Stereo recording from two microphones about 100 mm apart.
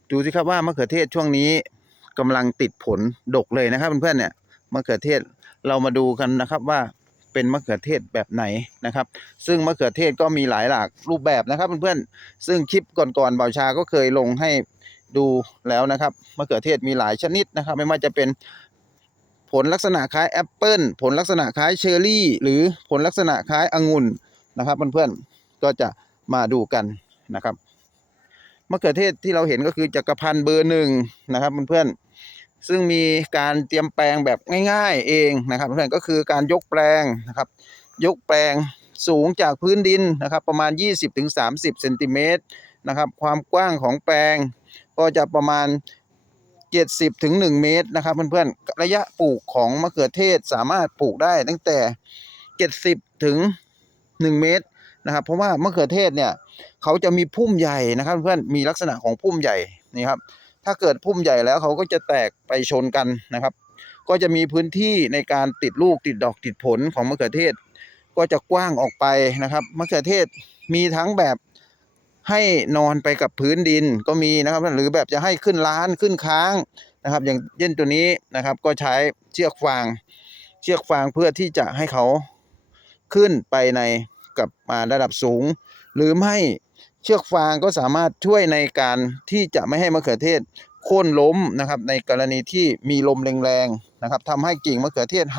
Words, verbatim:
ดูสิครับว่ามะเขือเทศช่วงนี้กำลังติดผลดกเลยนะครับเพื่อนๆเนี่ยมะเขือเทศเรามาดูกันนะครับว่าเป็นมะเขือเทศแบบไหนนะครับซึ่งมะเขือเทศก็มีหลายหลากรูปแบบนะครับเพื่อนๆซึ่งคลิปก่อนๆบ่าวชาก็เคยลงให้ดูแล้วนะครับมะเขือเทศมีหลายชนิดนะครับไม่ว่าจะเป็นผลลักษณะคล้ายแอปเปิ้ลผลลักษณะคล้ายเชอร์รี่หรือผลลักษณะคล้ายองุ่นนะครับเพื่อนๆก็จะมาดูกันนะครับมะเขือเทศที่เราเห็นก็คือจักรพันธ์เบอร์หนึ่งนะครับเพื่อนๆซึ่งมีการเตรียมแปลงแบบง่ายๆเองนะครับเพื่อนๆก็คือการยกแปลงนะครับยกแปลงสูงจากพื้นดินนะครับประมาณ ยี่สิบถึงสามสิบ เซนติเมตรนะครับความกว้างของแปลงก็จะประมาณเจ็ดสิบถึงหนึ่งเมตรนะครับเพื่อนๆระยะปลูกของมะเขือเทศสามารถปลูกได้ตั้งแต่เจ็ดสิบถึงหนึ่งเมตรนะครับเพราะว่ามะเขือเทศเนี่ยเขาจะมีพุ่มใหญ่นะครับเพื่อนมีลักษณะของพุ่มใหญ่นี่ครับถ้าเกิดพุ่มใหญ่แล้วเขาก็จะแตกไปชนกันนะครับก็จะมีพื้นที่ในการติดลูกติดดอกติดผลของมะเขือเทศก็จะกว้างออกไปนะครับมะเขือเทศมีทั้งแบบให้นอนไปกับพื้นดินก็มีนะครับหรือแบบจะให้ขึ้นล้านขึ้นค้างนะครับอย่างเช่นตัวนี้นะครับก็ใช้เชือกฟางเชือกฟางเพื่อที่จะให้เขาขึ้นไปในกับมาระดับสูงหรือไม่เชือกฟางก็สามารถช่วยในการที่จะไม่ให้มะเขือเทศโค่นล้มนะครับในกรณีที่มีลมแรงๆนะครับทำให้กิ่งมะเขือเทศ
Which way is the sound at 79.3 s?
5° left (ahead or behind).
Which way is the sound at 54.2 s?
35° right (ahead or behind).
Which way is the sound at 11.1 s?
35° right (ahead or behind).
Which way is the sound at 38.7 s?
10° right (ahead or behind).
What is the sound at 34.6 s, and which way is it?
Speech, 5° right (ahead or behind).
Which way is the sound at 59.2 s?
20° right (ahead or behind).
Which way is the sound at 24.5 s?
55° right (ahead or behind).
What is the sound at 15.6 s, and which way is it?
Speech, 25° right (ahead or behind).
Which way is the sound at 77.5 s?
20° right (ahead or behind).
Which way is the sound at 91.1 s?
10° right (ahead or behind).